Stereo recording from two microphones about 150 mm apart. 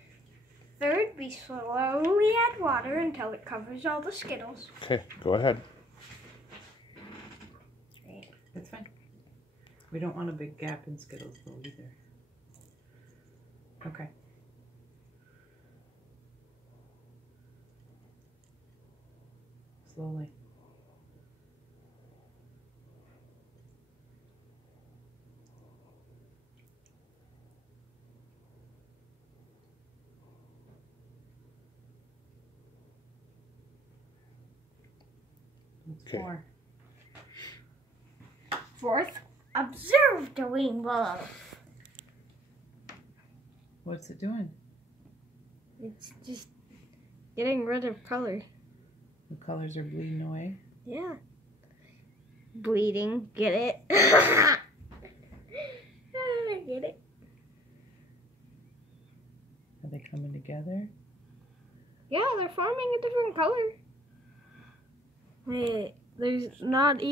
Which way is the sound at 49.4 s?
45° left (ahead or behind).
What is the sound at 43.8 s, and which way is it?
Speech, 50° left (ahead or behind).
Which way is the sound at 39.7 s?
10° right (ahead or behind).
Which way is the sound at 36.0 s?
30° left (ahead or behind).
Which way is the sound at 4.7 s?
35° left (ahead or behind).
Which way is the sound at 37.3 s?
30° left (ahead or behind).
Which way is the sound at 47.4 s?
15° right (ahead or behind).